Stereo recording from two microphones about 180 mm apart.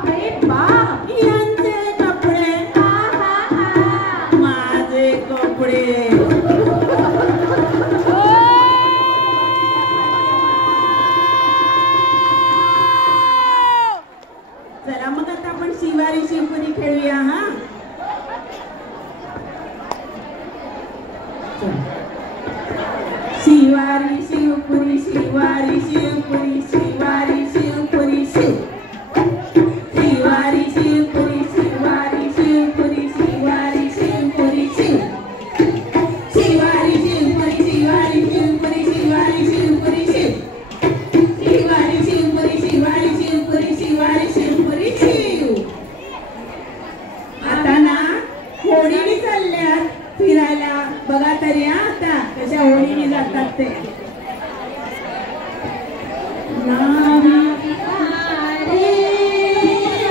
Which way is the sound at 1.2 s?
90° left.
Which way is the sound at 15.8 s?
90° left.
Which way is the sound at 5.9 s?
90° left.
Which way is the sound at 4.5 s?
90° left.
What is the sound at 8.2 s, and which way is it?
Music, 35° left (ahead or behind).